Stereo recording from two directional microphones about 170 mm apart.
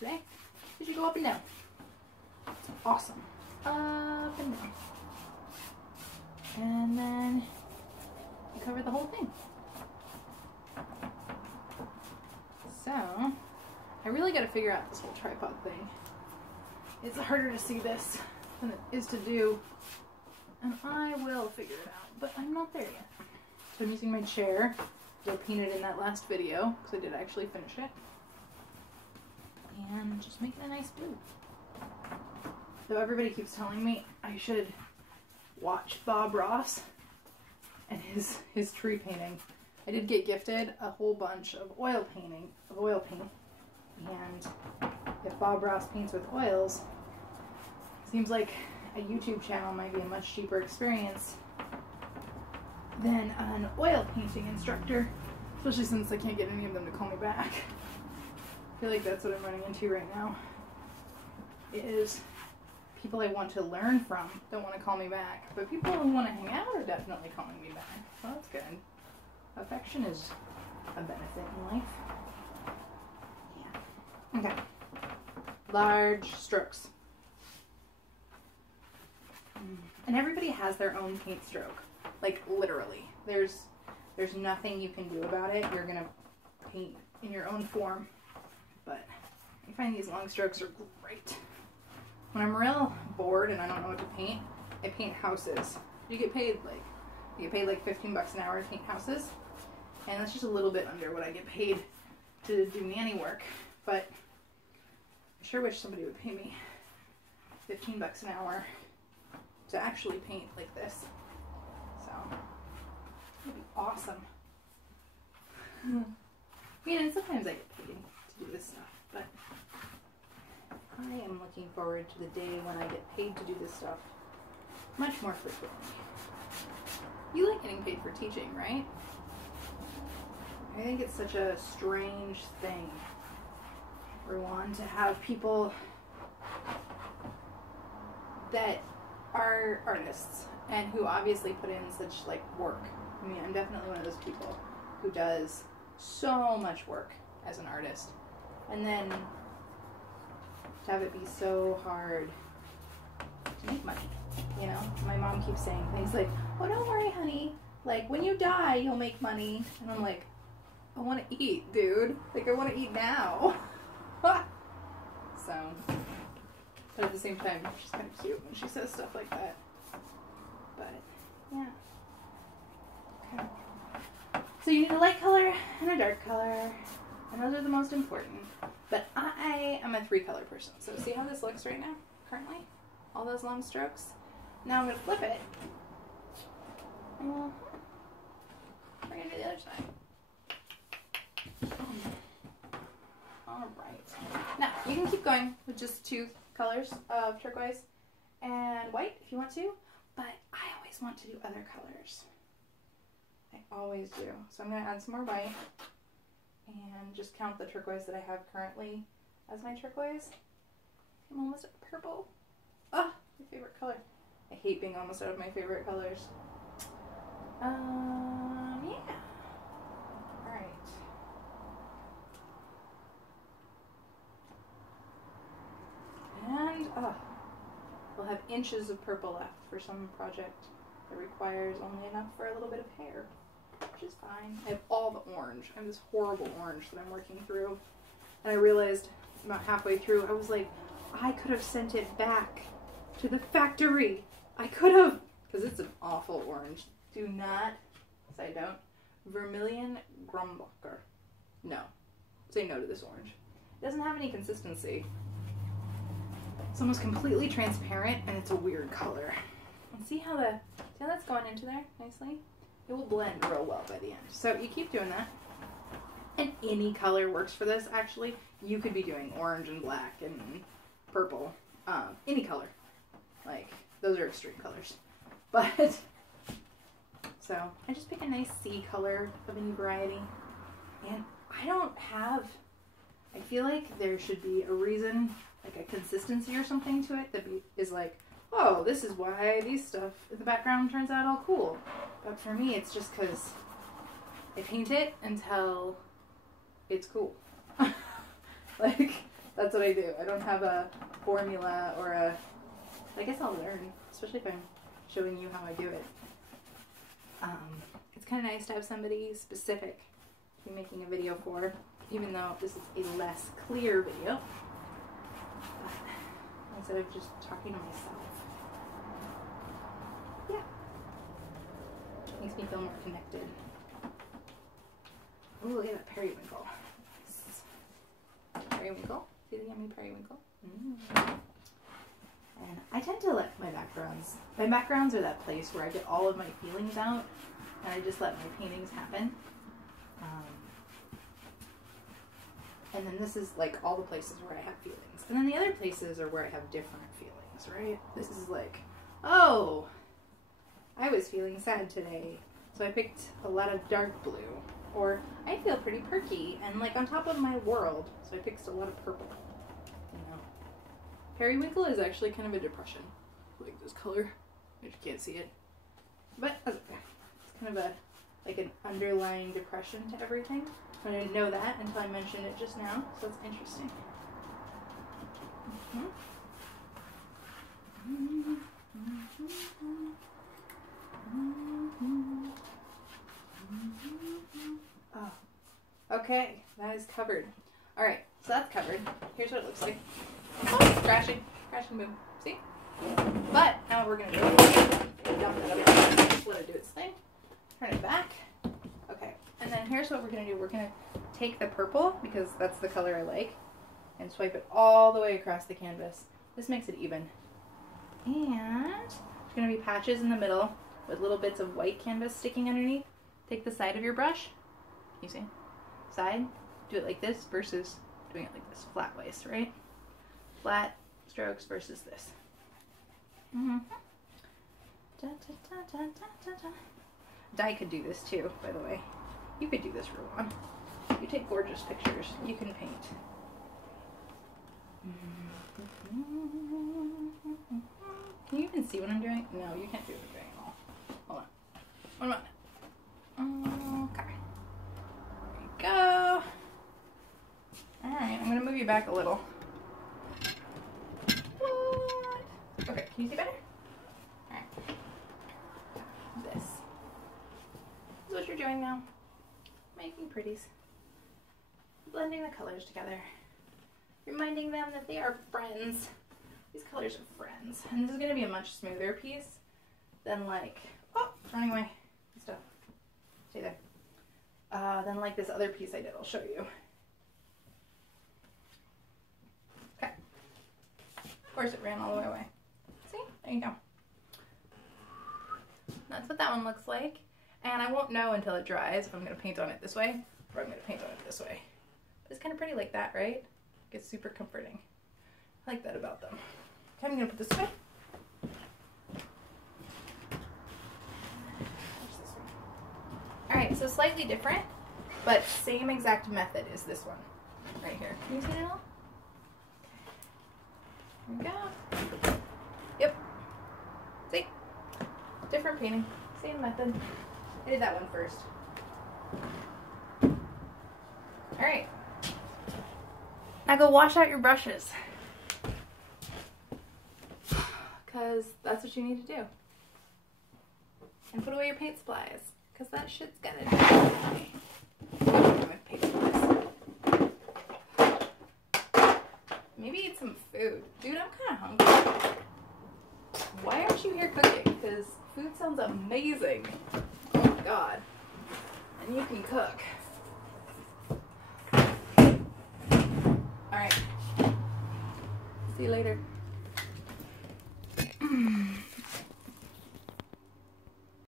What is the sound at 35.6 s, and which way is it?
Speech, 10° left (ahead or behind).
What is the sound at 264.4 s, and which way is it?
Speech, 20° left (ahead or behind).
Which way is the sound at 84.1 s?
15° left (ahead or behind).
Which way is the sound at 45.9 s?
20° left (ahead or behind).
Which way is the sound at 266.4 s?
20° left (ahead or behind).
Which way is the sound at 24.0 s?
20° left (ahead or behind).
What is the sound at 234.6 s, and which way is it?
A woman's voice, 25° left (ahead or behind).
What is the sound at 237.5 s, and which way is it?
A woman's voice, 25° left (ahead or behind).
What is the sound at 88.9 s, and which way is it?
Speech, 15° left (ahead or behind).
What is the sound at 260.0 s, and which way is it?
Speech, 25° left (ahead or behind).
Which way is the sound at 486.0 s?
10° left (ahead or behind).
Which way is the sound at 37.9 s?
15° left (ahead or behind).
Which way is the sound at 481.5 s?
15° left (ahead or behind).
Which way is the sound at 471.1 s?
20° left (ahead or behind).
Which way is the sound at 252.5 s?
20° left (ahead or behind).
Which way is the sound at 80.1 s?
15° left (ahead or behind).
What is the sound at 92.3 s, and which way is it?
Speech, 15° left (ahead or behind).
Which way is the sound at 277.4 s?
25° left (ahead or behind).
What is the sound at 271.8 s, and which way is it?
A woman's voice, 20° left (ahead or behind).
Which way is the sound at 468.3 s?
10° left (ahead or behind).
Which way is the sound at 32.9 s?
15° left (ahead or behind).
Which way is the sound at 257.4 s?
20° left (ahead or behind).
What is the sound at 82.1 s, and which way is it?
Speech, 15° left (ahead or behind).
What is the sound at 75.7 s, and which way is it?
Speech, 25° left (ahead or behind).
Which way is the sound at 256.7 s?
20° left (ahead or behind).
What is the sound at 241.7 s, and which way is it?
A woman's voice, 25° left (ahead or behind).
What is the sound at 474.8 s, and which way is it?
Speech, 10° left (ahead or behind).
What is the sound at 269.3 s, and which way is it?
Speech, 15° left (ahead or behind).